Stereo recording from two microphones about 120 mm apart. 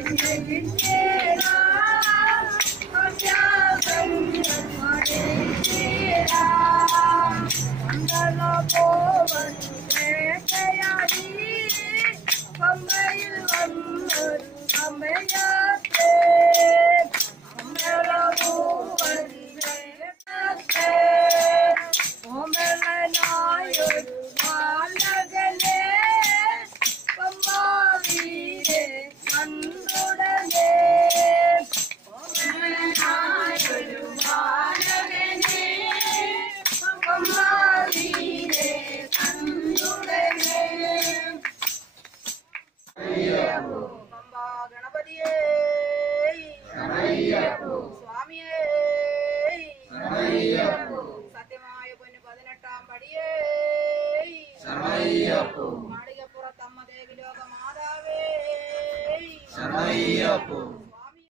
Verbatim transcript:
Sarvayappu.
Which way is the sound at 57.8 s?
60° right (ahead or behind).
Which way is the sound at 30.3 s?
15° right (ahead or behind).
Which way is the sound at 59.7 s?
Centre (ahead or behind).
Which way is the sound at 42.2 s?
15° left (ahead or behind).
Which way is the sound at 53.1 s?
30° right (ahead or behind).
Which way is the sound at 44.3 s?
Centre (ahead or behind).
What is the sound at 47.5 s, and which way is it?
Cat, 5° right (ahead or behind).